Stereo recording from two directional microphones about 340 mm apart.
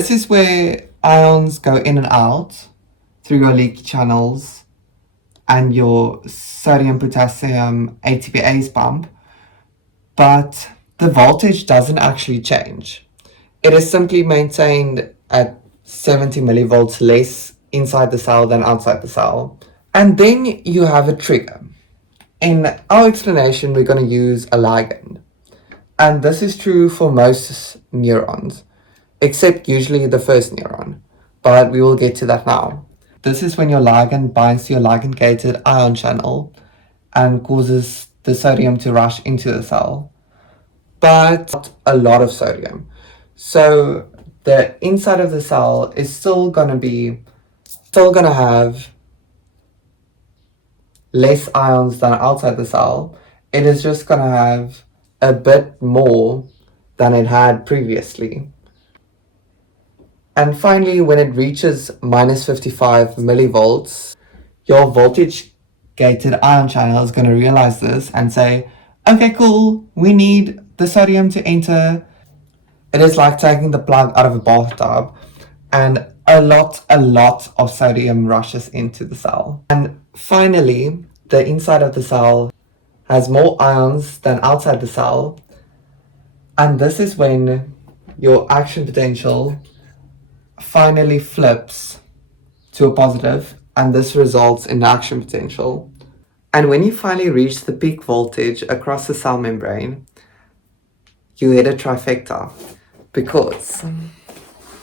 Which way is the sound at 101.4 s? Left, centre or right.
Centre.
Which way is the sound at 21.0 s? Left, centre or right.
Centre.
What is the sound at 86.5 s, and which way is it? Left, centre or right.
Speech, centre.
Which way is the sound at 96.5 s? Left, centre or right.
Centre.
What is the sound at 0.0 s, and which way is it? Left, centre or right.
Speech, centre.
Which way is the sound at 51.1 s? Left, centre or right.
Centre.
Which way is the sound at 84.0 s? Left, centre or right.
Centre.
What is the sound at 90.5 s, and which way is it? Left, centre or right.
Speech, right.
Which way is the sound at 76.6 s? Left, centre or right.
Right.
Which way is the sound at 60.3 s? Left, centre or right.
Centre.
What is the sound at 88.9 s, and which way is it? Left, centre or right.
Speech, right.